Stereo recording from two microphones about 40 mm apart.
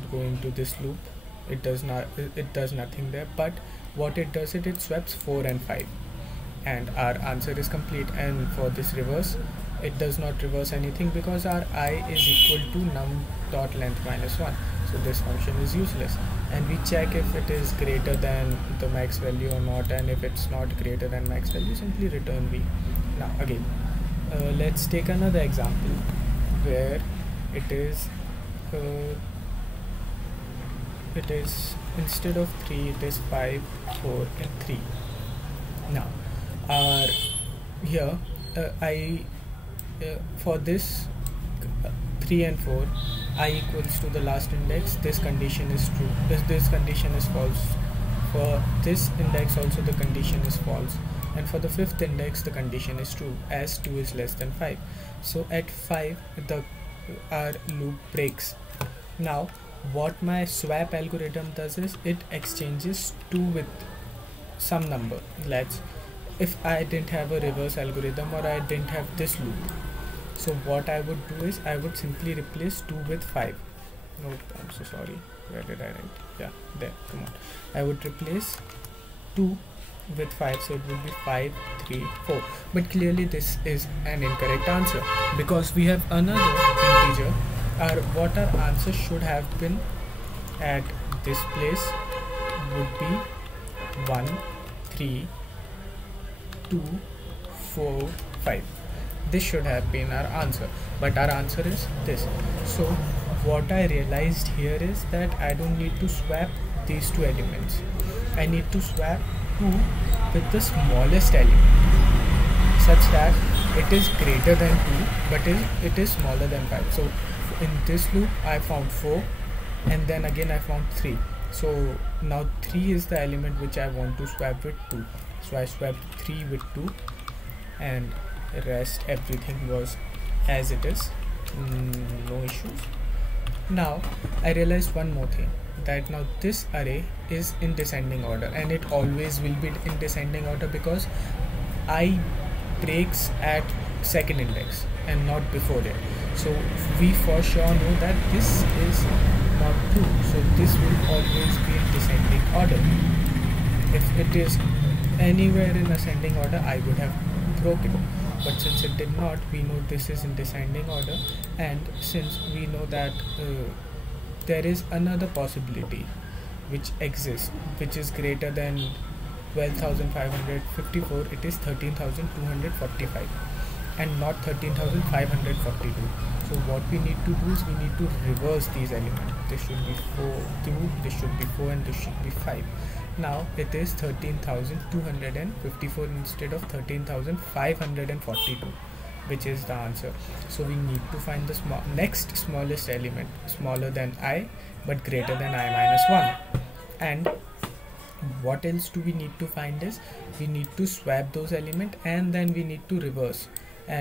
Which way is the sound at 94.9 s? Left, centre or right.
Centre.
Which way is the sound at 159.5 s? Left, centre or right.
Centre.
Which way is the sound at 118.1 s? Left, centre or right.
Centre.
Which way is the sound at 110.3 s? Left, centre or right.
Centre.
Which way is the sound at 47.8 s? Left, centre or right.
Centre.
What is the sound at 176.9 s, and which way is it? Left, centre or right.
Speech, centre.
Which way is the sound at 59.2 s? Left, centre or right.
Centre.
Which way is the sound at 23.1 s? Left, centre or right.
Centre.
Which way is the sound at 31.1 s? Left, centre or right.
Centre.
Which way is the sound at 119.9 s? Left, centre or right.
Centre.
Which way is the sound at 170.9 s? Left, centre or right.
Centre.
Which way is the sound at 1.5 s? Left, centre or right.
Centre.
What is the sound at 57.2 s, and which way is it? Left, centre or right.
Speech, centre.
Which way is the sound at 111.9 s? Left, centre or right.
Centre.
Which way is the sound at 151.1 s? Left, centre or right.
Centre.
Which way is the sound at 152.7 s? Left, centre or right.
Right.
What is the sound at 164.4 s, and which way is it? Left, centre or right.
Speech, centre.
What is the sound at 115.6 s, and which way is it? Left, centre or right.
Speech, right.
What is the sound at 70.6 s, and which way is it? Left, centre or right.
Speech, centre.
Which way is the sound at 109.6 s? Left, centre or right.
Centre.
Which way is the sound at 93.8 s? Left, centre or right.
Centre.